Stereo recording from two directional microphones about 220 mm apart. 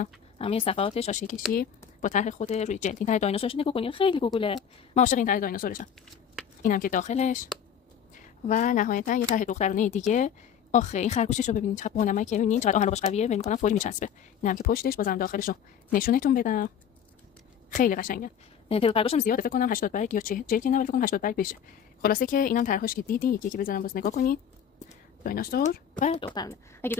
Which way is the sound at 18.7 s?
25° left (ahead or behind).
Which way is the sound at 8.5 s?
35° left (ahead or behind).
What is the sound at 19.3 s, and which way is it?
Speech, 40° left (ahead or behind).